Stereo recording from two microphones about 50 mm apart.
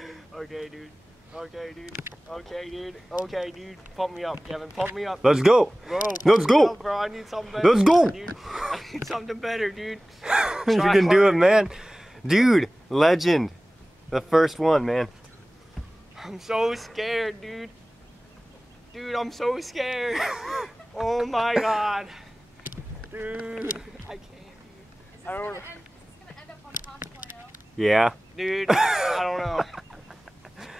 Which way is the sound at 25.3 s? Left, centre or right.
Left.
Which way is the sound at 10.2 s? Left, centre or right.
Centre.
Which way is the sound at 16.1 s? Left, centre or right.
Centre.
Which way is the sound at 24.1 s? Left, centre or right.
Centre.